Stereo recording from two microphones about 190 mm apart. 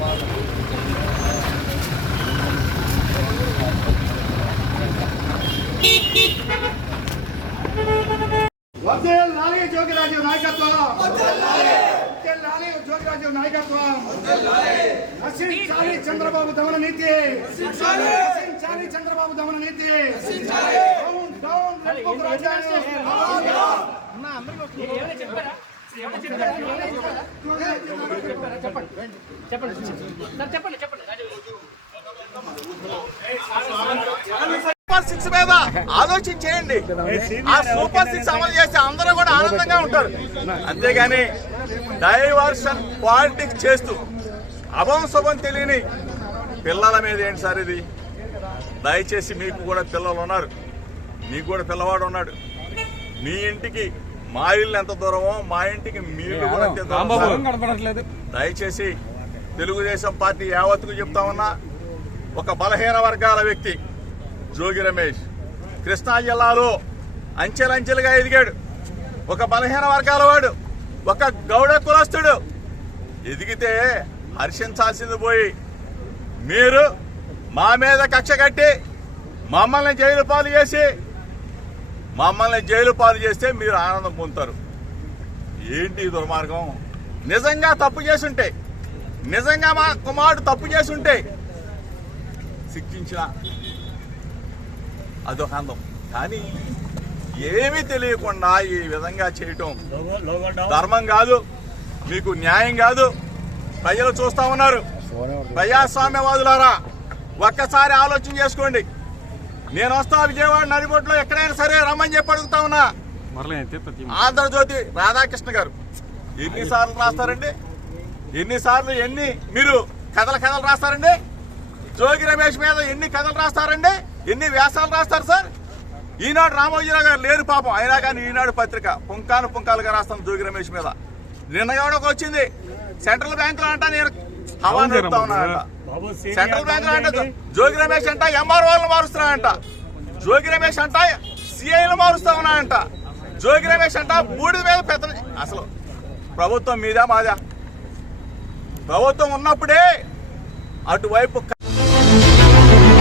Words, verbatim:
వర్ధిల్లాలి జోగిరాజు నాయకత్వం, వర్ధిల్లాలి జోగిరాజు నాయకత్వం, నశించాలి చంద్రబాబు దమన నీతి, నశించాలి చంద్రబాబు దమన నీతి, డౌన్ డౌన్ రెడ్బుక్ రాజ్యాంగం. అన్న అందరికీ ఏమైనా చెప్పారా? చెప్పండి చెప్పండి చెప్పండి చెప్పండి సూపర్ సిక్స్ మీద ఆలోచన చేయండి. ఆ సూపర్ సిక్స్ అమలు చేస్తే అందరూ కూడా ఆనందంగా ఉంటారు. అంతేగాని డైవర్షన్ పాలిటిక్స్ చేస్తూ అభం శుభం తెలియని పిల్లల మీద ఏంటి సార్ ఇది? దయచేసి మీకు కూడా పిల్లలు ఉన్నారు, మీకు కూడా పిల్లవాడు ఉన్నాడు. మీ ఇంటికి మా ఇల్లు ఎంత దూరమో మా ఇంటికి మీరు కూడా అంతే దూరం. దయచేసి తెలుగుదేశం పార్టీ యావత్తుకు చెప్తా ఉన్నా, ఒక బలహీన వర్గాల వ్యక్తి జోగి రమేష్ కృష్ణా జిల్లాలో అంచెలంచెలుగా ఎదిగాడు. ఒక బలహీన వర్గాల వాడు, ఒక గౌడ కులస్తుడు ఎదిగితే హర్షించాల్సింది పోయి మీరు మా మీద కక్ష కట్టి మమ్మల్ని జైలు పాలు చేసి మమ్మల్ని జైలు పాలు చేస్తే మీరు ఆనందం పొందుతారు. ఏంటి దుర్మార్గం? నిజంగా తప్పు చేసుంటే, నిజంగా మా కుమారుడు తప్పు చేసుంటే శిక్షించిన అదొక అందం. కానీ ఏమీ తెలియకుండా ఈ విధంగా చేయటం ధర్మం కాదు, మీకు న్యాయం కాదు. ప్రజలు చూస్తా ఉన్నారు. ప్రజాస్వామ్యవాదులారా ఒక్కసారి ఆలోచన చేసుకోండి. నేను వస్తా విజయవాడ నడిబొట్లో ఎక్కడైనా సరే రమ్మని చెప్పి అడుగుతా ఉన్నా. ఆంధ్రజ్యోతి రాధాకృష్ణ గారు ఎన్నిసార్లు రాస్తారండి? ఎన్నిసార్లు ఎన్ని మీరు కథల కథలు రాస్తారండి? జోగి రమేష్ మీద ఎన్ని కథలు రాస్తారండి? ఎన్ని వ్యాసాలు రాస్తారు సార్? ఈనాడు రామోజీరావు గారు లేరు పాపం, అయినా కానీ ఈనాడు పత్రిక పుంకాను పుంకాలుగా రాస్తాను జోగి రమేష్ మీద. నిన్న ఎవడొక వచ్చింది సెంట్రల్ బ్యాంకులో అంట నేను హవా చెప్తా ఉన్నానంట. సెంట్రల్ బ్యాంకులో అంట జోగి రమేష్ అంట ఎంఆర్ఓలను మారుస్తున్నానంట. జోగి రమేష్ అంట సిఐలు మారుస్తా ఉన్నానంట. జోగి రమేష్ అంట బూడిద మీద పెద్ద. అసలు ప్రభుత్వం మీదా మాదా? ప్రభుత్వం ఉన్నప్పుడే అటువైపు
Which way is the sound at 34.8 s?
Centre (ahead or behind).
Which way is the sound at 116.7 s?
5° right (ahead or behind).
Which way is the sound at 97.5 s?
5° right (ahead or behind).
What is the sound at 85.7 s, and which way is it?
Speech, 5° right (ahead or behind).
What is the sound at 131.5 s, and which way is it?
A man's voice, centre (ahead or behind).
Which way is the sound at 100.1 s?
70° right (ahead or behind).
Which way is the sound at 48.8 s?
Centre (ahead or behind).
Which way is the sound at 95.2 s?
Centre (ahead or behind).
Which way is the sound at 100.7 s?
5° right (ahead or behind).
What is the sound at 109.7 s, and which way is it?
A man's voice, centre (ahead or behind).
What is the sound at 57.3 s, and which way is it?
Speech, 35° left (ahead or behind).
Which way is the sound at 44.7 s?
Centre (ahead or behind).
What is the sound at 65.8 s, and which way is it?
Speech, 5° right (ahead or behind).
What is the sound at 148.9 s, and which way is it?
A man's voice, 5° right (ahead or behind).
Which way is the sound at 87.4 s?
Centre (ahead or behind).